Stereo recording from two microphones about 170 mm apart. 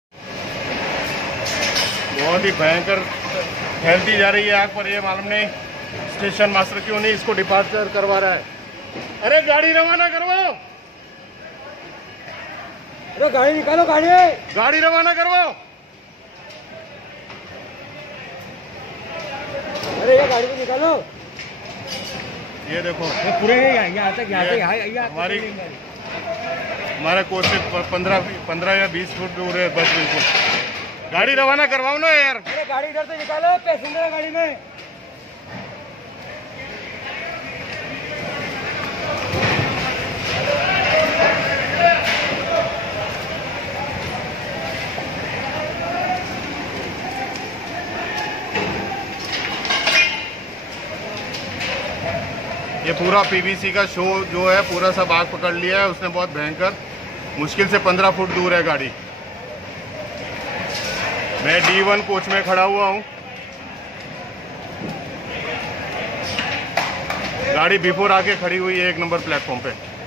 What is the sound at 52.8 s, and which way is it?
Speech, centre (ahead or behind).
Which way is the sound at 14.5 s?
25° right (ahead or behind).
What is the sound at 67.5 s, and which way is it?
A man's voice, 5° right (ahead or behind).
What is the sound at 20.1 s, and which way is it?
Speech, 30° left (ahead or behind).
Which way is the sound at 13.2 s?
30° left (ahead or behind).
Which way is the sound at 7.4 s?
25° right (ahead or behind).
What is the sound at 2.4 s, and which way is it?
Speech, centre (ahead or behind).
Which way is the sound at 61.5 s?
5° right (ahead or behind).